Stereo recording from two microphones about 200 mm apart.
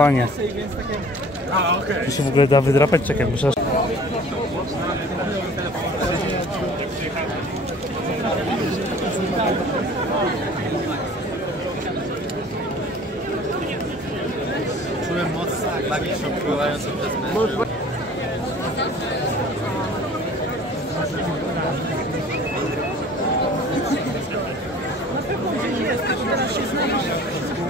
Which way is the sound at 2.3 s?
25° left (ahead or behind).